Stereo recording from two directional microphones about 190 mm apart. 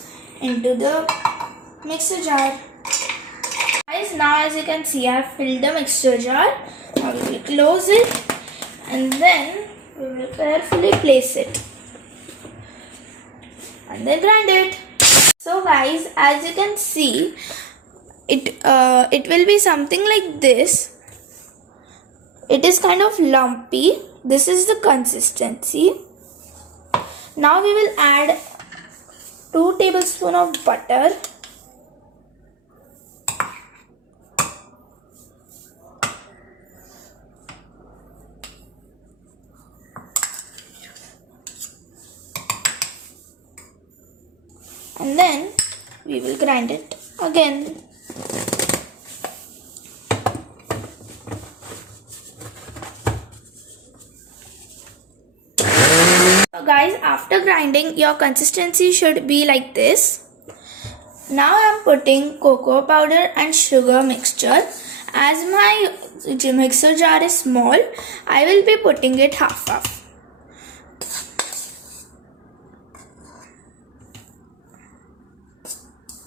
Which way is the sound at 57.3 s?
60° right (ahead or behind).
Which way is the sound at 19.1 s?
50° right (ahead or behind).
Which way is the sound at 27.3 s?
35° right (ahead or behind).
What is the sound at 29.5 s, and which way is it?
Speech, 30° right (ahead or behind).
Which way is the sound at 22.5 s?
30° right (ahead or behind).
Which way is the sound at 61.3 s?
45° right (ahead or behind).